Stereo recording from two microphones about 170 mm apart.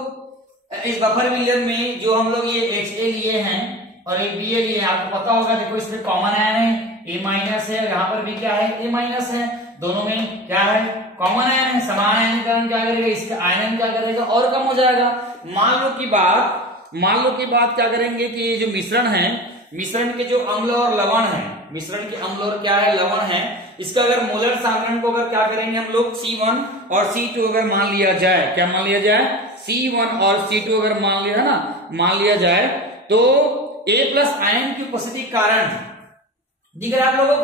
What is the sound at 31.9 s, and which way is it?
A man's voice, 90° right.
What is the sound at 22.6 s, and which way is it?
A man's voice, 25° right (ahead or behind).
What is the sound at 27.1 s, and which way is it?
A man's voice, 60° right (ahead or behind).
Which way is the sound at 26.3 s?
35° right (ahead or behind).